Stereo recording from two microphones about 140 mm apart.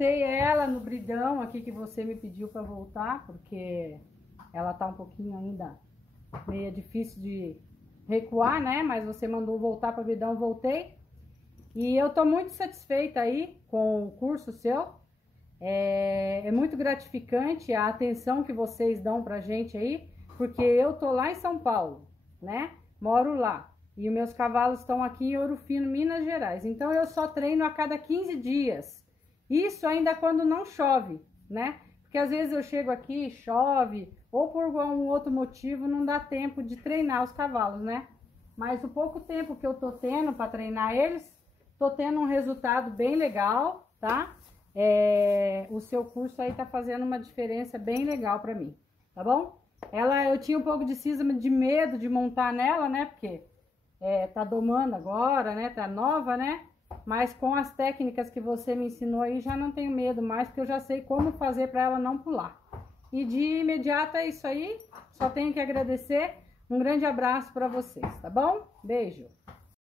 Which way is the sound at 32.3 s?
20° right (ahead or behind).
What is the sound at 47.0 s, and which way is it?
Speech, 25° right (ahead or behind).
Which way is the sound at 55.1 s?
20° right (ahead or behind).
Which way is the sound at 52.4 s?
5° left (ahead or behind).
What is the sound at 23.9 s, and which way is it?
Speech, 20° right (ahead or behind).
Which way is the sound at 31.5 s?
20° right (ahead or behind).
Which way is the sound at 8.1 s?
20° right (ahead or behind).